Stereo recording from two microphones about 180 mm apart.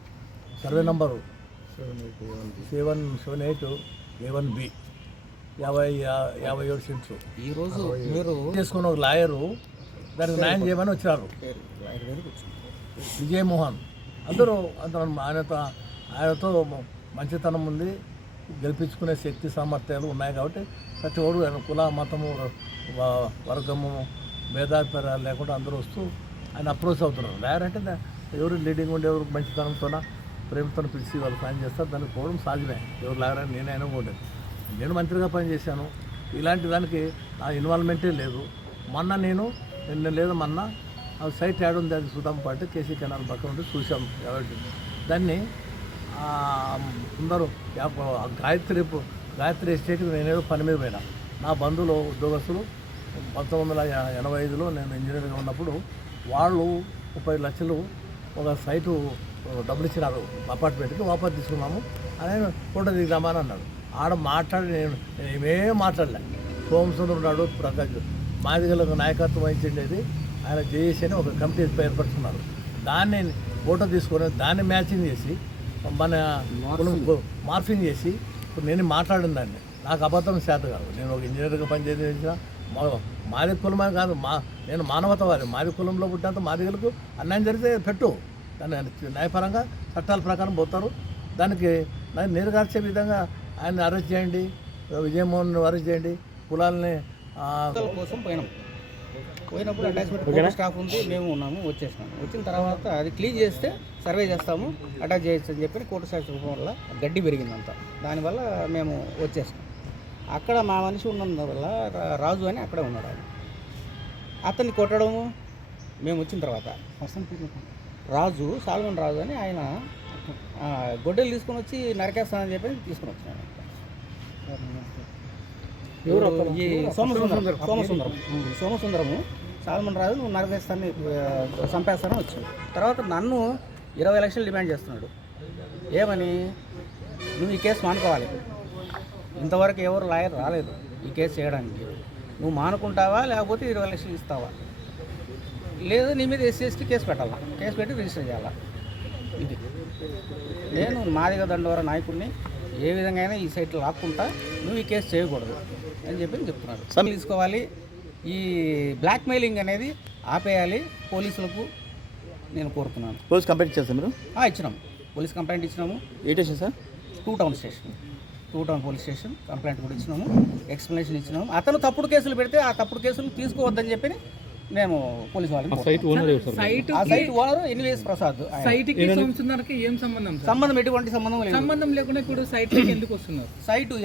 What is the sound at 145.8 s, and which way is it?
Speech, centre (ahead or behind).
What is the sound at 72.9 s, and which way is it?
A man's voice, centre (ahead or behind).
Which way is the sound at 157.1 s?
Centre (ahead or behind).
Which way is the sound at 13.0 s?
10° right (ahead or behind).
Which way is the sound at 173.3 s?
5° left (ahead or behind).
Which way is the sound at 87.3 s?
Centre (ahead or behind).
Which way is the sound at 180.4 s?
10° right (ahead or behind).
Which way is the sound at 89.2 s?
Centre (ahead or behind).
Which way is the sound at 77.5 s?
Centre (ahead or behind).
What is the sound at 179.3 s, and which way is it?
Speech, 70° right (ahead or behind).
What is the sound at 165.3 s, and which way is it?
Speech, centre (ahead or behind).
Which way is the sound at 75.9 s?
Centre (ahead or behind).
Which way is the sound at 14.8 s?
5° left (ahead or behind).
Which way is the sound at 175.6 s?
40° left (ahead or behind).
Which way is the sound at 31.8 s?
Centre (ahead or behind).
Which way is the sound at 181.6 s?
85° right.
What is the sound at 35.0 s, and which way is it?
A man's voice, centre (ahead or behind).